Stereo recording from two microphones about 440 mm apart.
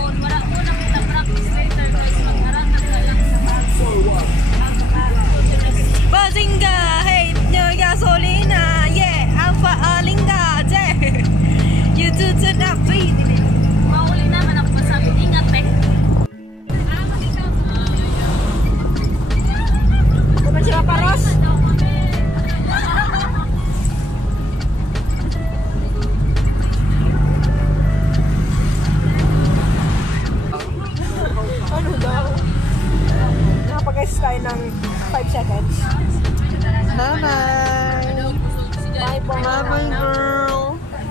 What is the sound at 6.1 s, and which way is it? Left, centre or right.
Music, left.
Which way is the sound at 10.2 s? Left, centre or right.
Left.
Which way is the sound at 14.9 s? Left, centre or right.
Left.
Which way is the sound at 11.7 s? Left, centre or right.
Left.